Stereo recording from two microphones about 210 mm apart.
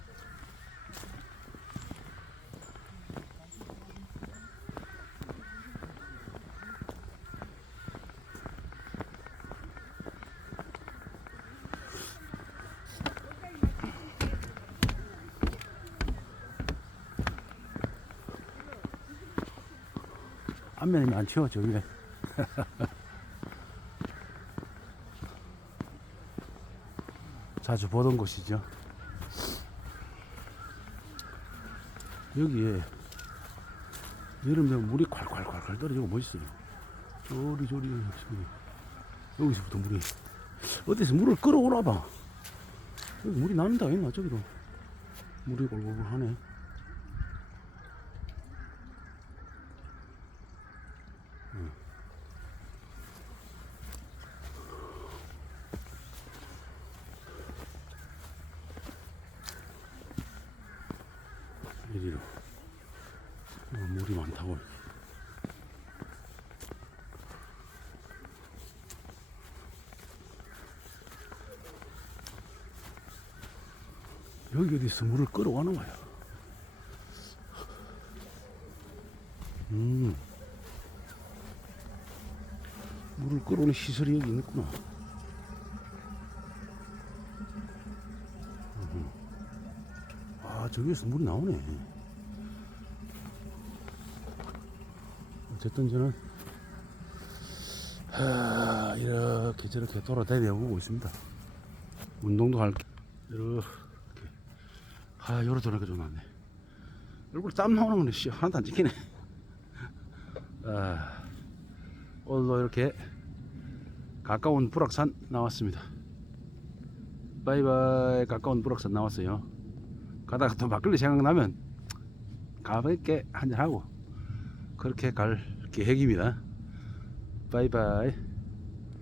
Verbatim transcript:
앞면이 많죠, 저 위에. 자주 보던 곳이죠. 여기에 여름 되면 물이 콸콸콸콸 떨어지고 멋있어요. 저리 저리 여기서부터 물이 어디서 물을 끌어오나 봐. 여기 물이 나는다 했나? 저기도 물이 골골골 하네. 이리로 어, 물이 많다고. 여기 어디서 물을 끌어가는 거야. 음, 물을 끌어오는 시설이 여기 있구나. 아, 저기에서 물이 나오네. 어쨌든 저는 하, 이렇게 저렇게 돌아다녀 보고 있습니다. 운동도 할 이렇게. 아, 요러 저러니까 좀 낫네. 얼굴 땀 나오는 거는 씨 하나도 안 찍히네. 아, 오늘도 이렇게 가까운 불악산 나왔습니다. 바이바이. 가까운 불악산 나왔어요. 가다가 또 막걸리 생각나면 가볍게 한잔하고 그렇게 갈 계획입니다. 바이바이.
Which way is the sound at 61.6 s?
10° left (ahead or behind).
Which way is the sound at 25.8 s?
5° left (ahead or behind).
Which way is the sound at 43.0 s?
5° left (ahead or behind).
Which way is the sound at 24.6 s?
5° left (ahead or behind).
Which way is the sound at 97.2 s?
20° right (ahead or behind).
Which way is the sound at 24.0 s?
5° left (ahead or behind).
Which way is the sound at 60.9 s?
5° left (ahead or behind).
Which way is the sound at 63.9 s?
Centre (ahead or behind).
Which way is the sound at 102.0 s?
5° right (ahead or behind).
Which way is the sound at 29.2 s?
15° left (ahead or behind).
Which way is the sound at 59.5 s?
5° right (ahead or behind).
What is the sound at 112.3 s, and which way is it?
Speech, 5° left (ahead or behind).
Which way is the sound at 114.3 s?
5° left (ahead or behind).